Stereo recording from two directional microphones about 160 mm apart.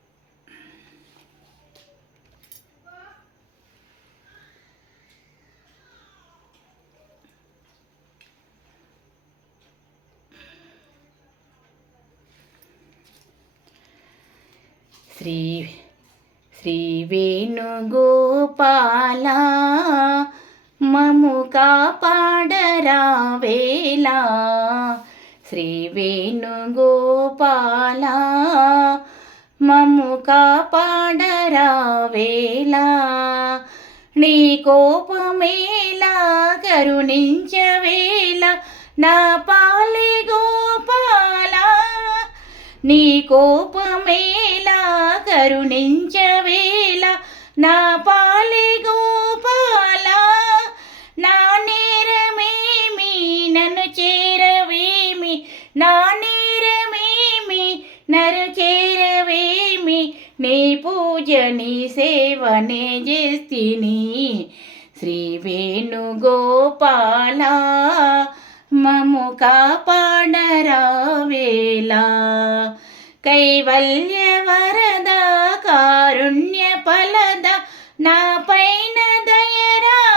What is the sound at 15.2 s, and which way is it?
Mantra, 10° right (ahead or behind).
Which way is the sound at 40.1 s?
15° right (ahead or behind).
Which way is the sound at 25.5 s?
20° right (ahead or behind).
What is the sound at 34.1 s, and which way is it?
Child singing, 20° right (ahead or behind).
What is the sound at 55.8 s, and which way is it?
Child singing, 15° right (ahead or behind).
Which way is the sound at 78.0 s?
25° right (ahead or behind).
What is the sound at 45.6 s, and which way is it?
Female singing, 20° right (ahead or behind).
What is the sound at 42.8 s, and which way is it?
Child singing, 20° right (ahead or behind).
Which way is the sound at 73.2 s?
25° right (ahead or behind).